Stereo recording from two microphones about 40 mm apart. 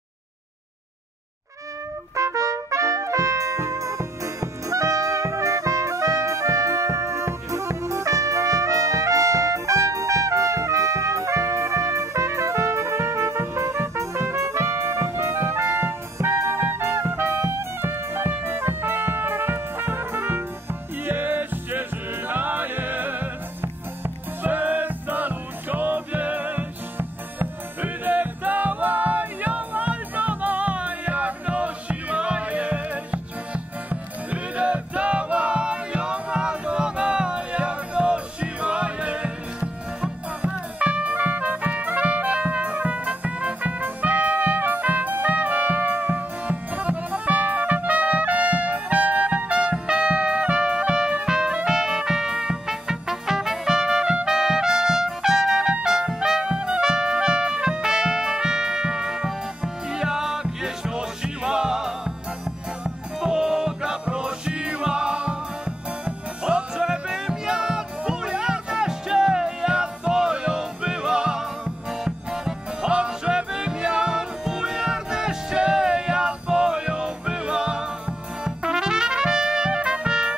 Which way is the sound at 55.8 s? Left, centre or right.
Centre.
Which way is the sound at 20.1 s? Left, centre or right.
Right.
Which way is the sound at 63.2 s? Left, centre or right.
Centre.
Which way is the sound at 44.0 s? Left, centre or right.
Right.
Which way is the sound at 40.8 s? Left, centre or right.
Right.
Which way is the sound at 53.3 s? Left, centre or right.
Centre.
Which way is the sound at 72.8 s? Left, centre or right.
Right.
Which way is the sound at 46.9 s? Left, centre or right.
Right.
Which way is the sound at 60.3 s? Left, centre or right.
Centre.